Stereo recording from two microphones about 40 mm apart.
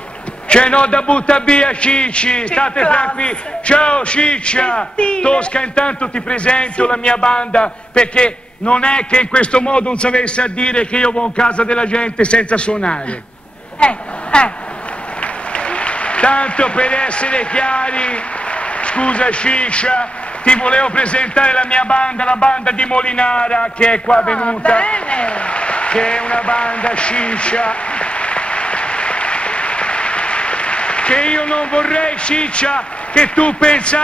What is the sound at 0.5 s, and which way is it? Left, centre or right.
A man's voice, left.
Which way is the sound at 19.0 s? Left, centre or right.
Left.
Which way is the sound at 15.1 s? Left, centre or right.
Left.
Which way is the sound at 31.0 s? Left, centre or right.
Left.